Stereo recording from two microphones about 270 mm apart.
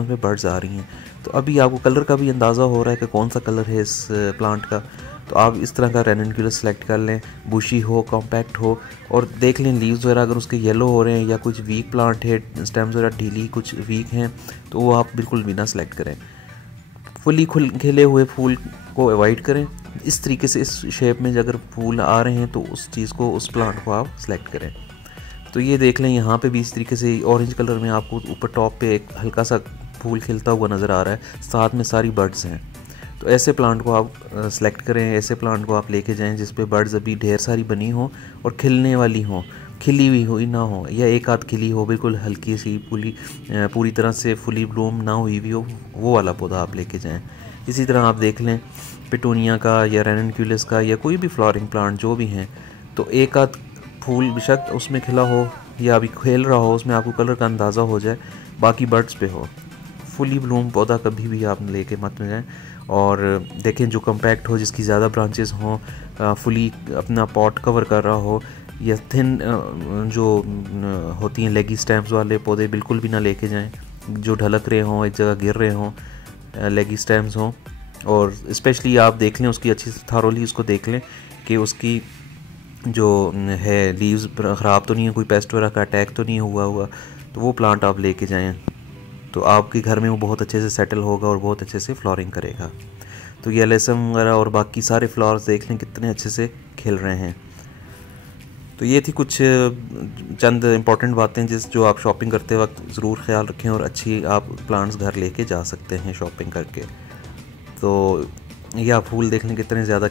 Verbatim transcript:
में बर्ड्स आ रही हैं। तो अभी आपको कलर का भी अंदाज़ा हो रहा है कि कौन सा कलर है इस प्लांट का। तो आप इस तरह का रेननक्यूलस सेलेक्ट कर लें, बुशी हो, कॉम्पैक्ट हो, और देख लें लीव्स वगैरह अगर उसके येलो हो रहे हैं या कुछ वीक प्लांट है, स्टेम्स वगैरह ढीली कुछ वीक हैं, तो वो आप बिल्कुल भी ना सेलेक्ट करें। फुली खुल खिले हुए फूल को अवॉइड करें। इस तरीके से इस शेप में अगर फूल आ रहे हैं तो उस चीज़ को, उस प्लांट को आप सेलेक्ट करें। तो ये देख लें यहाँ पे भी इस तरीके से ऑरेंज कलर में आपको ऊपर टॉप पे एक हल्का सा फूल खिलता हुआ नज़र आ रहा है, साथ में सारी बर्ड्स हैं। तो ऐसे प्लांट को आप सेलेक्ट करें, ऐसे प्लांट को आप लेके जाएं जिस पे बर्ड्स अभी ढेर सारी बनी हो और खिलने वाली हो, खिली हुई हुई ना हो, या एक आध खिली हो, बिल्कुल हल्की सी पूरी पूरी तरह से फुली ब्लूम ना हुई भी हो, वो वाला पौधा आप लेके जाएं। इसी तरह आप देख लें पिटूनिया का या रेननक्यूलस का या कोई भी फ्लावरिंग प्लांट जो भी हैं, तो एक आध फूल बेशक उसमें खिला हो या अभी खेल रहा हो, उसमें आपको कलर का अंदाज़ा हो जाए, बाकी बर्ड्स पे हो। फुली ब्लूम पौधा कभी भी आप लेके मत जाएं। और देखें जो कम्पैक्ट हो, जिसकी ज़्यादा ब्रांचेस हों, फुली अपना पॉट कवर कर रहा हो, या थिन जो होती हैं लेगी स्टेम्स वाले पौधे बिल्कुल भी ना लेके जाएं, जो ढलक रहे हों, एक जगह गिर रहे हों, लेगी स्टेम्स हों। और स्पेशली आप देख लें उसकी अच्छी थारोली उसको देख लें कि उसकी जो है लीव्स ख़राब तो नहीं है, कोई पेस्ट वगैरह का अटैक तो नहीं हुआ हुआ, तो वो प्लांट आप लेके जाएं। तो आपके घर में वो बहुत अच्छे से सेटल होगा और बहुत अच्छे से फ्लावरिंग करेगा। तो ये एलेसम वगैरह और बाकी सारे फ्लावर्स देख लें कितने अच्छे से खिल रहे हैं। तो ये थी कुछ चंद इंपॉर्टेंट बातें जिस जो आप शॉपिंग करते वक्त ज़रूर ख्याल रखें, और अच्छी आप प्लांट्स घर लेके जा सकते हैं शॉपिंग करके। तो ये आप फूल देख लें कितने ज़्यादा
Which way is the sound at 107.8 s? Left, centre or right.
Centre.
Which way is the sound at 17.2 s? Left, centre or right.
Centre.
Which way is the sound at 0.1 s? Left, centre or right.
Centre.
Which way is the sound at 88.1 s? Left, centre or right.
Centre.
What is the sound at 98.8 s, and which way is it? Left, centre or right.
Speech, centre.